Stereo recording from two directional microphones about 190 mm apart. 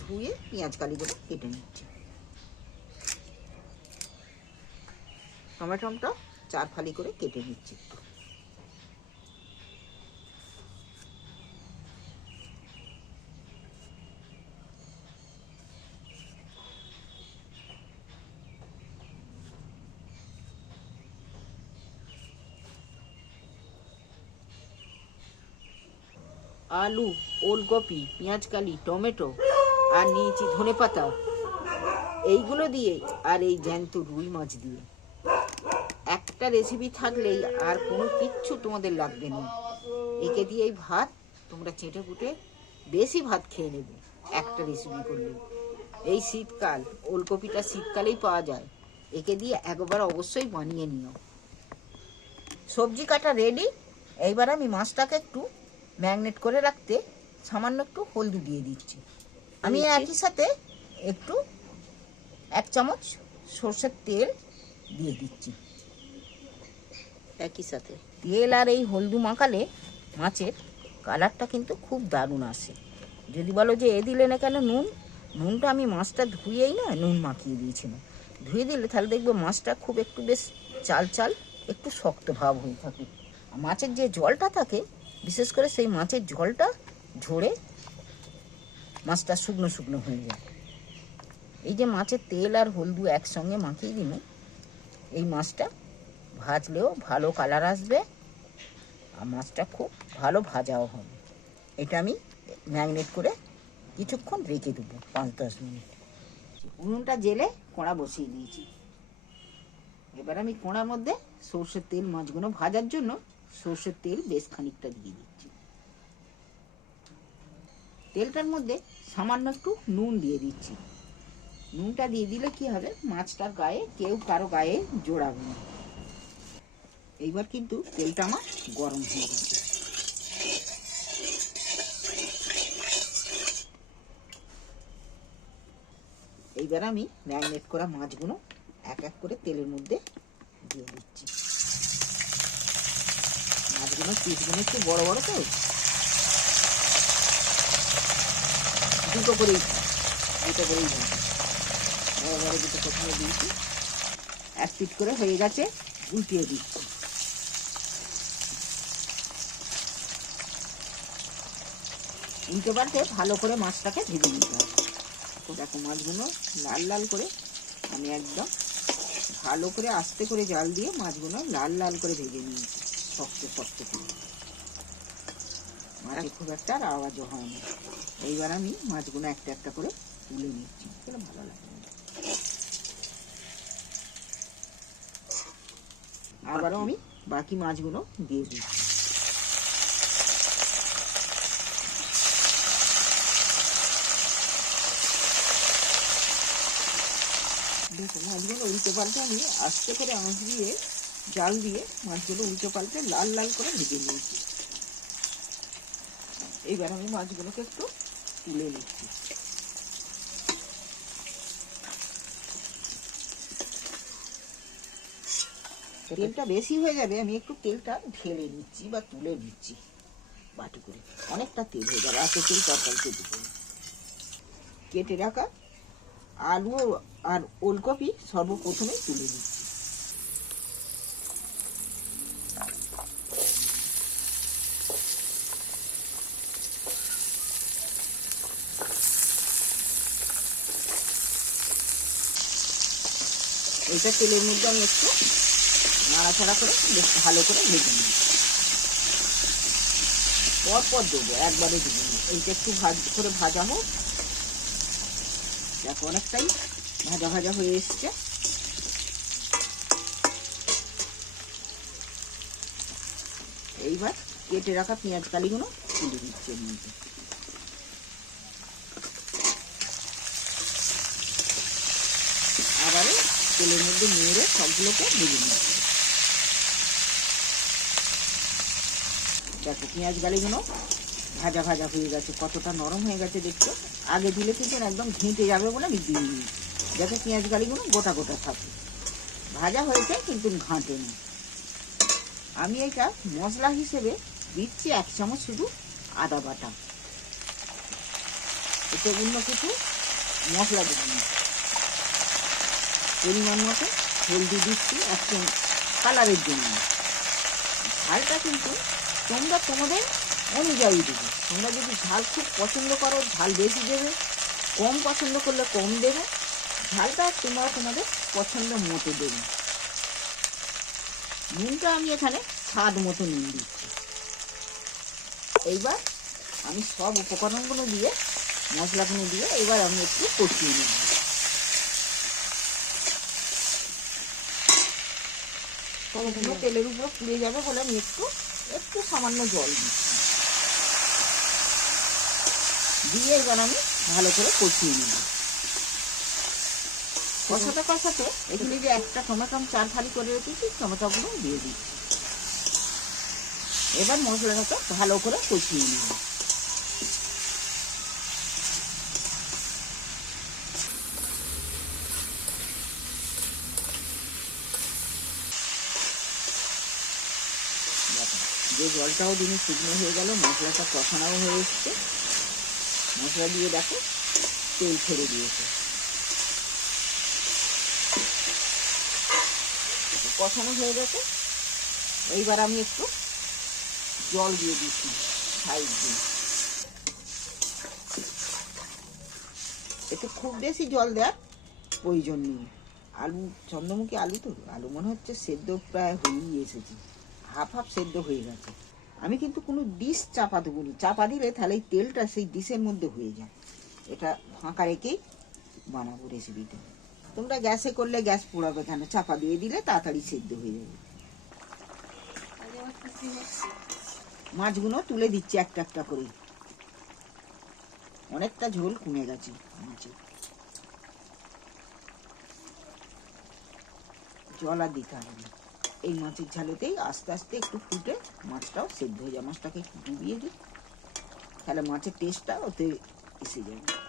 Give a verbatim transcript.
ধুয়ে পেঁয়াজ কালিগুলো কেটে নিচ্ছি। টমেটোটা চার ফালি করে কেটে নিচ্ছি। আলু, ওলকপি, পেঁয়াজকালি, টমেটো আর নিয়েছি ধনে পাতা, এইগুলো দিয়ে আর এই জ্যান্ত রুই মাছ দিয়ে একটা রেসিপি থাকলেই আর কোনো কিচ্ছু তোমাদের লাগবে না। একে দিয়েই ভাত তোমরা চেটে পুটে বেশি ভাত খেয়ে নেবে একটা রেসিপি করলে। এই শীতকাল, ওলকপিটা শীতকালেই পাওয়া যায়, একে দিয়ে একবার অবশ্যই বানিয়ে নিও। সবজি কাটা রেডি। এইবার আমি মাছটাকে একটু ম্যারিনেট করে রাখতে সামান্য একটু হলদি দিয়ে দিচ্ছি। আমি একই সাথে একটু এক চামচ সরষের তেল দিয়ে দিচ্ছি। একই সাথে তেল আর এই হলদি মাখালে মাছের কালারটা কিন্তু খুব দারুণ আসে। যদি বলো যে এ দিলে না কেন নুন, নুনটা আমি মাছটা ধুয়েই না নুন মাখিয়ে দিয়েছিলাম। ধুয়ে দিলে তাহলে দেখবে মাছটা খুব একটু বেশ চাল চাল একটু শক্ত ভাব হয়ে থাকে। মাছের যে জলটা থাকে, বিশেষ করে সেই মাছের ঝোলটা ঝরে মাছটা শুকনো শুকনো হয়ে যায়। এই যে মাছের তেল আর হলদু একসঙ্গে মাখিয়ে দিলে এই মাছটা ভাজলেও ভালো কালার আসবে আর মাছটা খুব ভালো ভাজাও হবে। এটা আমি ম্যারিনেট করে কিছুক্ষণ রেখে দেবো, পাঁচ দশ মিনিট। উনুনটা জেলে কড়া বসিয়ে দিয়েছি। এবার আমি কড়ার মধ্যে সর্ষের তেল, মাছগুলো ভাজার জন্য সর্ষের তেল বেশ খানিকটা দিয়ে দিচ্ছি। তেলটার মধ্যে সামান্য একটু নুন দিয়ে দিচ্ছি। নুনটা দিয়ে দিলে কি হবে, মাছটার গায়ে কেউ কারো গায়ে জোড়াবে না। এইবার কিন্তু তেলটা আমার গরম হয়ে গেছে। এইবার আমি ম্যারিনেট করা মাছগুলো এক এক করে তেলের মধ্যে দিয়ে দিচ্ছি। মাছগুলো পিসগুলো একটু বড় বড় তো, দুটো করেই দুটো করেই বড় বড় দুটো প্রথমে দিয়েছি। এক পিট করে হয়ে গেছে, উল্টিয়ে দিচ্ছি। উল্টে পাল্টে ভালো করে মাছটাকে ভেজে নিতে হবে। দেখো মাছগুলো লাল লাল করে আমি একদম ভালো করে আস্তে করে জাল দিয়ে মাছগুলো লাল লাল করে ভেজে নিয়েছি, শক্ত শক্ত করে। মাছ খুব একটা আর আওয়াজও হয় না। এইবার আমি মাছগুলো একটা একটা করে তুলে নিচ্ছি, ভালো লাগে। আবারও আমি বাকি মাছগুলো দিয়ে দিচ্ছি। মাছগুলো উল্টে পাল্টে আমি আস্তে করে আঁচ দিয়ে জাল দিয়ে মাছগুলো উল্টে পাল্টে লাল লাল করে ভেজে নিয়েছি। এবার আমি মাছগুলোকে একটু তুলে নিচ্ছি। তেলটা বেশি হয়ে যাবে, আমি একটু তেলটা ঢেলে নিচ্ছি বা তুলে নিচ্ছি বাটি করে। অনেকটা তেল হয়ে যাবে, এত তেল তরকারিতে দেবো। কেটে রাখা আলু আর ওলকপি সর্বপ্রথমে তুলে দিচ্ছি। এইটা তেলের মধ্যে আমি একটু নাড়াচাড়া করে বেশ ভালো করে ভেজে নিই। পরপর দেবো, একবারে দেবো না, এইটা একটু ভাজ করে ভাজা হোক। দেখো অনেকটাই ভাজা ভাজা হয়ে এসছে। এইবার কেটে রাখা পেঁয়াজ কালিগুলো তুলে দিচ্ছি এর মধ্যে। আবারও তেলের মধ্যে নেড়ে সবগুলোকে ভেজে নিচ্ছি। দেখো পেঁয়াজ গালিগুলো ভাজা ভাজা হয়ে গেছে, কতটা নরম হয়ে গেছে দেখছো। আগে দিলে কিন্তু একদম ঘেঁটে যাবে বলে আমি দিইনি, যাতে পেঁয়াজ গালিগুলো গোটা গোটা থাকে। ভাজা হয়েছে কিন্তু ঘাঁটে নি। আমি এটা মশলা হিসেবে দিচ্ছি এক চামচ শুধু আদা বাটা। এতে অন্য কিছু মশলা দেবো না। পরিমাণ মতো হলদি দিচ্ছি এক চামচ কালারের জন্য। ঝালটা কিন্তু তোমরা তোমাদের অনুযায়ী দেবে। তোমরা যদি ঝাল খুব পছন্দ করো ঝাল বেশি দেবে, কম পছন্দ করলে কম দেবে। ঝালটা তোমরা তোমাদের পছন্দ মতো দেবে। নুনটা আমি এখানে স্বাদ মতো নুন দিচ্ছি। এইবার আমি সব উপকরণগুলো দিয়ে মশলাগুলো দিয়ে এবার আমি একটু কষিয়ে নেব। সবগুলো তেলের উপর পুড়ে যাবে বলে আমি একটু একটু সামান্য জল দিচ্ছি। দিয়ে এবার আমি ভালো করে কষিয়ে নেব। কষাতে কষাতে এখানে যে একটা টমেটো আমি চার ফালি করে রেখেছি, টমেটোগুলো দিয়ে দিচ্ছি। এবার মশলাটাকে ভালো করে কষিয়ে নেব। যে জলটাও দিনে শুকনো হয়ে গেল, মশলাটা কষানোও হয়ে এসছে। মশলা দিয়ে দেখো তেল ছেড়ে দিয়েছে। কষানো হয়ে গেছে। এইবার আমি একটু জল দিয়ে দিচ্ছি সাইড দিয়ে। এতে খুব বেশি জল দেওয়ার প্রয়োজন নেই। আলু চন্দ্রমুখী আলু তো আলু মনে হচ্ছে সেদ্ধ প্রায় হয়েই এসেছে, হাফ হাফ সেদ্ধ হয়ে গেছে। আমি কিন্তু কোনো ডিশ চাপা দেবো না, চাপা দিলে তাহলে এই তেলটা সেই ডিশের মধ্যে হয়ে যায়। এটা ফাঁকা রেখেই বানাবো রেসিপিটা। তোমরা গ্যাসে করলে গ্যাস পোড়াবে কেন, চাপা দিয়ে দিলে তাড়াতাড়ি সেদ্ধ হয়ে যাবে। মাছগুলো তুলে দিচ্ছি একটা একটা করে। অনেকটা ঝোল কমে গেছে মাছে, জল আর দিতে হবে না। এই মাছের ঝালেতেই আস্তে আস্তে একটু ফুটে মাছটাও সেদ্ধ হয়ে যায়। মাছটাকে একটু ডুবিয়ে দিই, তাহলে মাছের টেস্টটা ওতে এসে যাবে।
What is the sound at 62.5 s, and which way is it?
A woman's voice, 20° left (ahead or behind).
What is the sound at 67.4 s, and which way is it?
Speech, centre (ahead or behind).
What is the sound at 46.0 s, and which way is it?
A woman's voice, 30° left (ahead or behind).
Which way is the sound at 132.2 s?
10° right (ahead or behind).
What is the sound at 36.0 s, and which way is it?
Speech, 25° left (ahead or behind).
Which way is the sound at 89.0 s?
15° left (ahead or behind).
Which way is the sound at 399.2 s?
35° left (ahead or behind).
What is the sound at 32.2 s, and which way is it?
Speech, 30° left (ahead or behind).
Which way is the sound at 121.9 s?
45° left (ahead or behind).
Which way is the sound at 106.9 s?
35° left (ahead or behind).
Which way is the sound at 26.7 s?
25° left (ahead or behind).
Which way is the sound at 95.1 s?
15° left (ahead or behind).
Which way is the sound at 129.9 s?
10° right (ahead or behind).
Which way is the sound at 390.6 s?
35° left (ahead or behind).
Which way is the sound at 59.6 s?
15° left (ahead or behind).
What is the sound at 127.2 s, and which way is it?
Speech, 45° left (ahead or behind).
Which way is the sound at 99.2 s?
15° left (ahead or behind).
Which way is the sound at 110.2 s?
40° left (ahead or behind).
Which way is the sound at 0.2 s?
20° left (ahead or behind).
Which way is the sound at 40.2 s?
25° left (ahead or behind).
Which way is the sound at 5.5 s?
10° left (ahead or behind).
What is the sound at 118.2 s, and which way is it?
Speech, 45° left (ahead or behind).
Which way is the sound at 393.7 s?
30° left (ahead or behind).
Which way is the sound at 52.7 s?
10° left (ahead or behind).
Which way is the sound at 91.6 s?
15° left (ahead or behind).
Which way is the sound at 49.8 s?
5° left (ahead or behind).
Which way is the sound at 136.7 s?
35° left (ahead or behind).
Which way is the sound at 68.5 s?
10° left (ahead or behind).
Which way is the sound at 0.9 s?
Centre (ahead or behind).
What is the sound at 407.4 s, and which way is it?
Speech, 25° left (ahead or behind).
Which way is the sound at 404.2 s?
35° left (ahead or behind).